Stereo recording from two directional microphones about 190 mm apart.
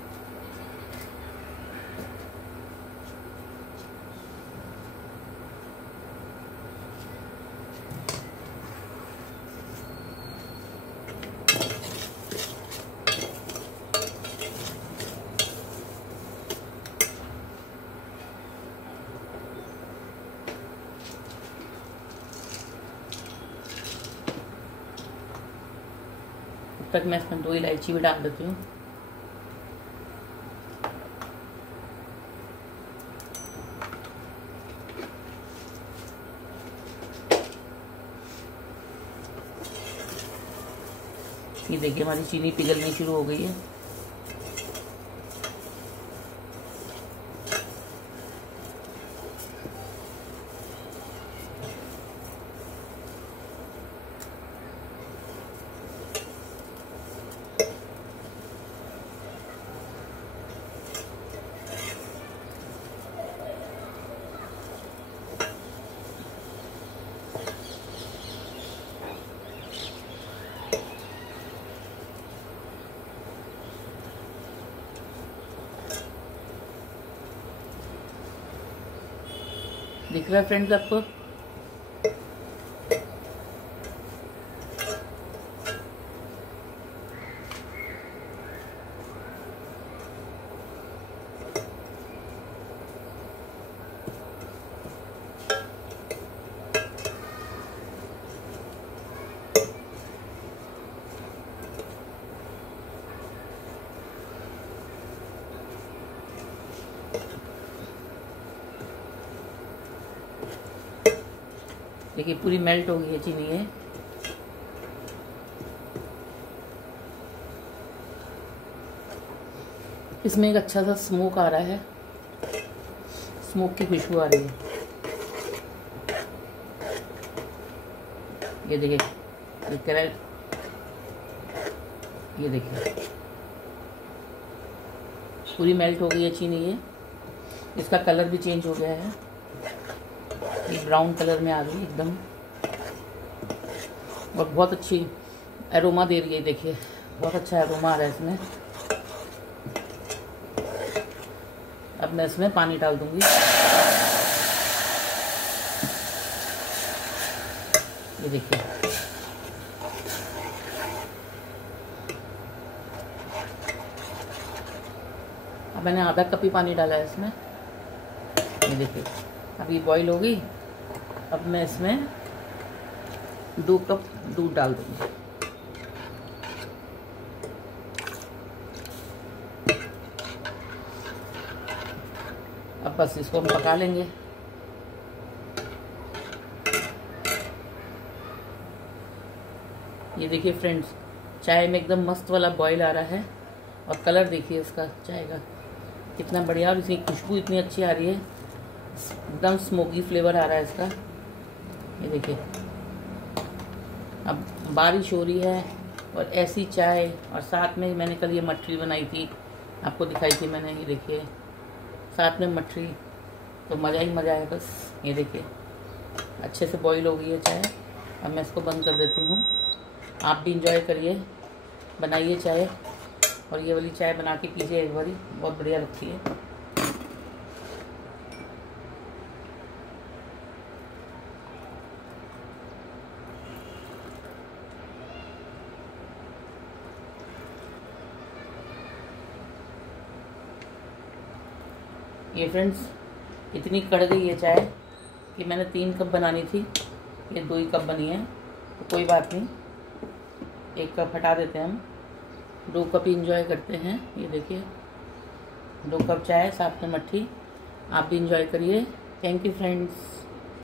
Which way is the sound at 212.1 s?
25° left (ahead or behind).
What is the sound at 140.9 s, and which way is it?
Speech, 15° left (ahead or behind).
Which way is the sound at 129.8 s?
20° left (ahead or behind).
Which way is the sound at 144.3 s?
20° left (ahead or behind).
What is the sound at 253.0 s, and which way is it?
A woman's voice, 30° left (ahead or behind).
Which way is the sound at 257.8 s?
25° left (ahead or behind).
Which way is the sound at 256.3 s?
25° left (ahead or behind).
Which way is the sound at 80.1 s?
20° left (ahead or behind).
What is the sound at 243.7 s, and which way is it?
A woman's voice, 25° left (ahead or behind).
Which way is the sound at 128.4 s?
20° left (ahead or behind).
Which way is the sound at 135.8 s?
20° left (ahead or behind).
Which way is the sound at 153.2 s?
5° right (ahead or behind).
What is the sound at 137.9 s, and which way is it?
A woman's voice, 20° left (ahead or behind).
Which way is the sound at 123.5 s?
20° left (ahead or behind).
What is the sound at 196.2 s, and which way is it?
Speech, 25° left (ahead or behind).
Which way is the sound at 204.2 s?
25° left (ahead or behind).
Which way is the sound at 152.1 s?
20° left (ahead or behind).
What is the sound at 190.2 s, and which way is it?
Speech, 25° left (ahead or behind).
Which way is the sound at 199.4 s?
25° left (ahead or behind).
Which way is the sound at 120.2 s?
20° left (ahead or behind).